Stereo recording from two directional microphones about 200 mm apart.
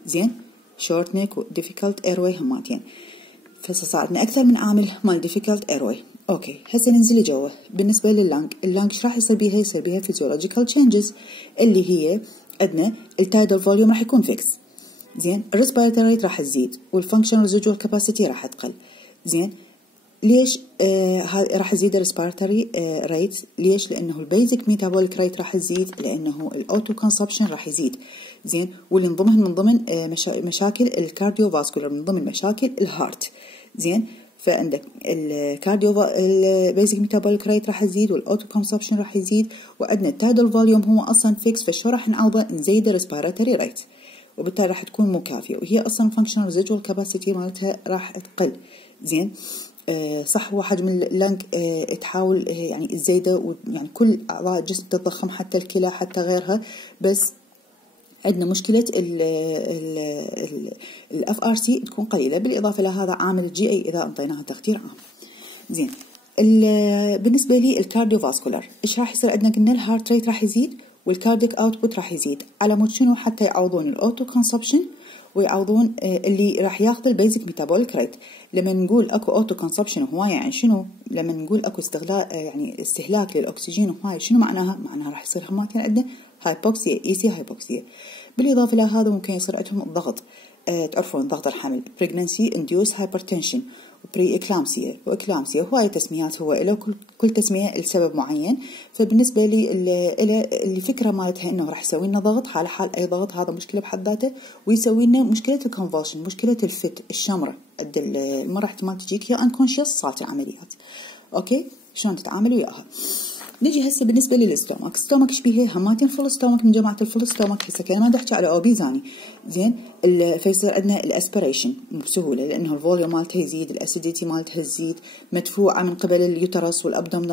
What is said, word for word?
زين short neck و difficult airway هماتين. فصار عندنا أكثر من عامل مال difficult airway. أوكي هسه ننزل جوا. بالنسبة لللانج، اللانج شو راح يصير بيها؟ يصير بيها physiological changes اللي هي عندنا التايدال فوليوم راح يكون فيكس. زين الريسبيراتوري ريت راح تزيد والفانكشنال ريزيدوال كاباسيتي راح تقل. زين ليش آه راح يزيد الريسبيراتوري آه ريت؟ ليش؟ لأنه البيزك ميتابوليك ريت راح يزيد، لأنه الأوتو كونسبشن راح يزيد. زين واللي من ضمن من ضمن آه مشا مشاكل الكارديو فاسكولار، من ضمن مشاكل الهارت. زين فعندك الكارديو البيزك ميتابوليك ريت راح يزيد والاوتو كونسبشن راح يزيد، وعندنا التايدال فوليوم هو اصلا فيكس، فشو راح نعوضه؟ نزيد الريسبيراتوري ريت، وبالتالي راح تكون مو كافيه، وهي اصلا فانكشنال ريزيدوال كاباسيتي مالتها راح تقل. زين آه صح هو حجم اللنج آه تحاول آه يعني تزيده، ويعني كل اعضاء الجسم تتضخم حتى الكلى حتى غيرها، بس عندنا مشكلة ال ال ال الاف ار سي تكون قليلة، بالإضافة لهذا عامل الجي اي إذا أعطيناها تقدير عام. زين بالنسبة لي الكارديو فاسكولار إيش راح يصير عندنا؟ قلنا الهارت ريت راح يزيد والكارديك أوتبوت راح يزيد، على مود شنو؟ حتى يعوضون الأوتو كونسبشن ويعوضون اللي راح ياخذ البيزك ميتابوليك ريت. لما نقول اكو اوتو كونسبشن هوايه يعني شنو؟ لما نقول اكو استغلال يعني استهلاك للاكسجين هوايه، شنو معناها؟ معناها راح يصير هماتين عندنا هايبوكسيا، ايسي هايبوكسيا. بالاضافه لهذا ممكن يصير عندهم الضغط، أه تعرفون ضغط الحمل، pregnancy induced hypertension وبري اكلامسيا واكلامسيا، هوايه تسميات هو له كل كل تسميه لسبب معين. فبالنسبه لي الفكره مالتها انه راح يسوي لنا ضغط حال حال اي ضغط، هذا مشكله بحد ذاته، ويسوي لنا مشكله الكونفولشن، مشكله الفت الشمره عند المره احتمال تجيك يا انكونشيوس صارت العمليات. اوكي شلون تتعامل وياها؟ نجي هسه بالنسبه للستومك، ستومك ايش بيه؟ هماتين فول ستومك من جماعه الفول ستومك. هسه كان ما دحكي على اوبيزاني. زين فيصير عندنا الاسبريشن بسهوله، لانه الفوليوم مالته يزيد، الاسيديتي مالته تزيد، مدفوعه من قبل اليوترس والابدومينال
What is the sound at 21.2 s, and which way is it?
Speech, 25° left (ahead or behind).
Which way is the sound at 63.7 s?
20° left (ahead or behind).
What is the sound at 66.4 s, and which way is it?
Speech, 25° left (ahead or behind).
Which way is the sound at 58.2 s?
20° left (ahead or behind).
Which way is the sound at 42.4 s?
25° left (ahead or behind).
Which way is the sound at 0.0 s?
25° left (ahead or behind).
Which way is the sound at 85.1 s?
25° left (ahead or behind).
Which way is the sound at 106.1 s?
20° left (ahead or behind).